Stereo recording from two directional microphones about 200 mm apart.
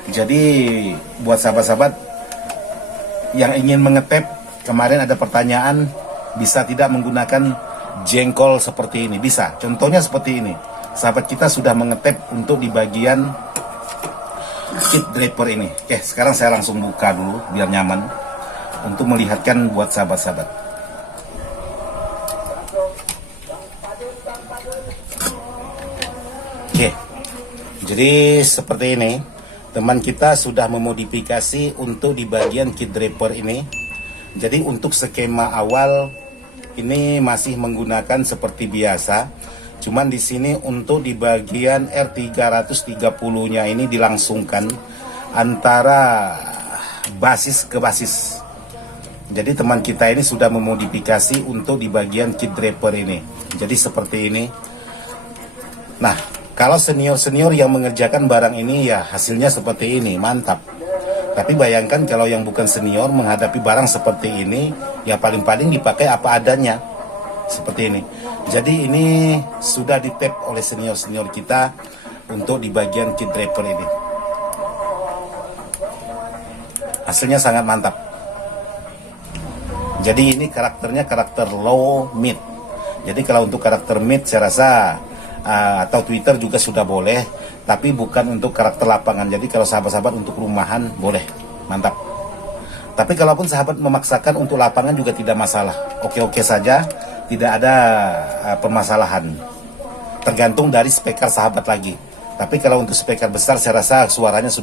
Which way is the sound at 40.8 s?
20° left (ahead or behind).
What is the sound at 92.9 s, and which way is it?
A man's voice, 20° left (ahead or behind).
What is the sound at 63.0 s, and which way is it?
Speech, 25° left (ahead or behind).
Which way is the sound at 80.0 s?
20° left (ahead or behind).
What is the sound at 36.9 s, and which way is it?
Speech, 20° left (ahead or behind).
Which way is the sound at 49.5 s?
20° left (ahead or behind).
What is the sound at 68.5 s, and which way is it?
Speech, 20° left (ahead or behind).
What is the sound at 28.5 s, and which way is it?
Speech, 20° left (ahead or behind).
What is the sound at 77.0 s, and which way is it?
Speech, 20° left (ahead or behind).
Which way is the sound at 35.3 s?
20° left (ahead or behind).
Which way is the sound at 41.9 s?
25° left (ahead or behind).